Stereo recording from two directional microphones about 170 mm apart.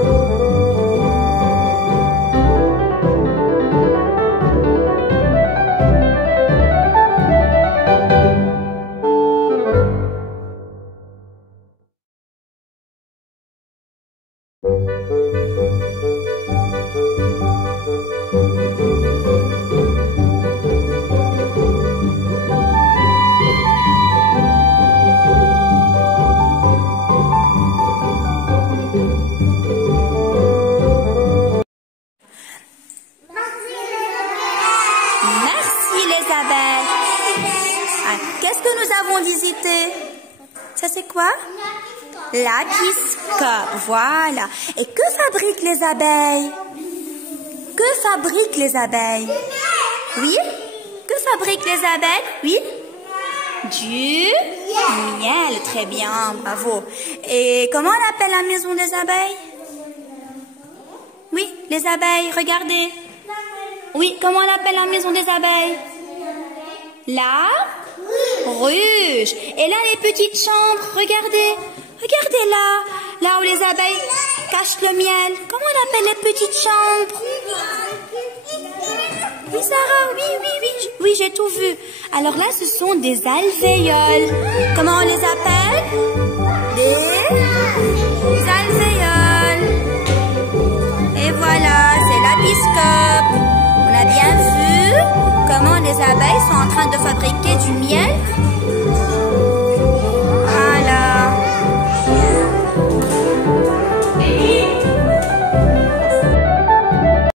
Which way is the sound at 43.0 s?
30° right (ahead or behind).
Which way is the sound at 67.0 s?
45° right (ahead or behind).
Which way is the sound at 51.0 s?
Centre (ahead or behind).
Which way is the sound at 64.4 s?
40° right (ahead or behind).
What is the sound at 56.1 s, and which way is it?
Speech, 10° right (ahead or behind).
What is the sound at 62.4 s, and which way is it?
Speech, 30° right (ahead or behind).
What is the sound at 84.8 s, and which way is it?
Music, 30° right (ahead or behind).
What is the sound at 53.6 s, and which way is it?
A woman's voice, 50° right (ahead or behind).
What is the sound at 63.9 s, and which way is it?
Speech, 40° right (ahead or behind).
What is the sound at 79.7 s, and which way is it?
Speech, 30° right (ahead or behind).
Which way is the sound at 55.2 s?
35° right (ahead or behind).